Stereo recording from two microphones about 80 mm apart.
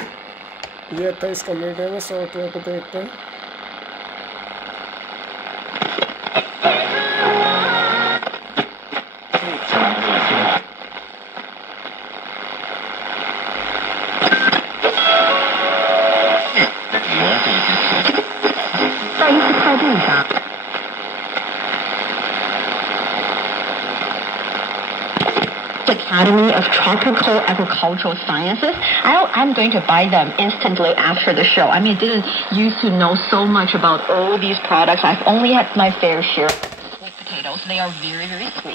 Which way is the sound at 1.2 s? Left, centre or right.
Right.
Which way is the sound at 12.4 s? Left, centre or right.
Right.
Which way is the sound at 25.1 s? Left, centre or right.
Right.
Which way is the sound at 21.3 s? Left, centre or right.
Right.